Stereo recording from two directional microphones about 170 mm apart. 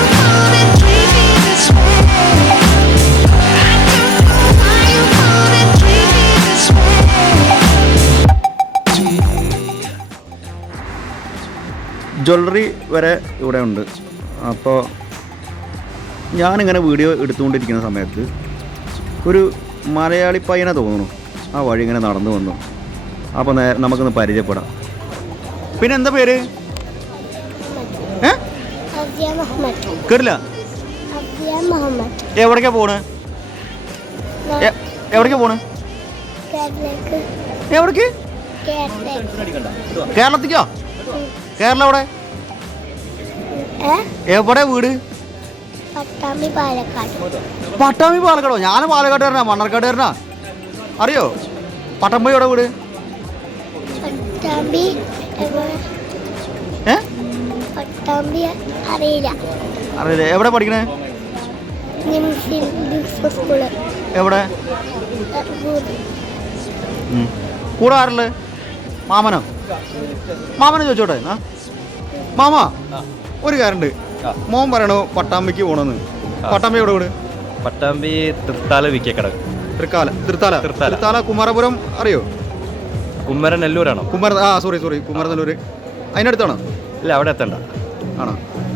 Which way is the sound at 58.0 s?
Centre (ahead or behind).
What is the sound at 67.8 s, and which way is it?
Speech, 5° left (ahead or behind).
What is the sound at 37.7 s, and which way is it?
A man's voice, 5° left (ahead or behind).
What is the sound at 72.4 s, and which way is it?
Speech, 5° right (ahead or behind).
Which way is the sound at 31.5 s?
25° left (ahead or behind).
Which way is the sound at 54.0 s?
Centre (ahead or behind).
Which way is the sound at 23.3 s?
5° right (ahead or behind).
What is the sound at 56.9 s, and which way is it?
Speech, centre (ahead or behind).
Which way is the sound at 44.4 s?
Centre (ahead or behind).